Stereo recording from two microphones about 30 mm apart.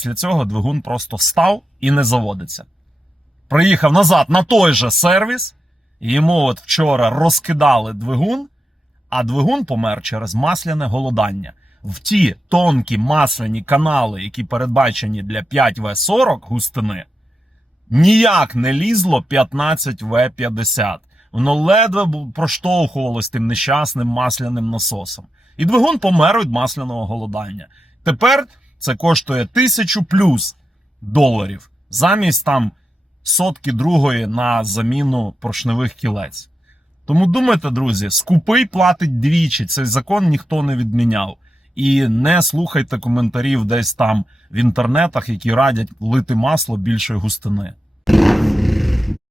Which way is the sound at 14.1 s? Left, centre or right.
Right.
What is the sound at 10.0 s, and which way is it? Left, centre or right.
Speech, centre.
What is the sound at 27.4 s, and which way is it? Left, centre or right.
Speech, centre.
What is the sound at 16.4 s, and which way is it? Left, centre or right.
Speech, centre.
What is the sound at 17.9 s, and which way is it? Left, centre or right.
Speech, centre.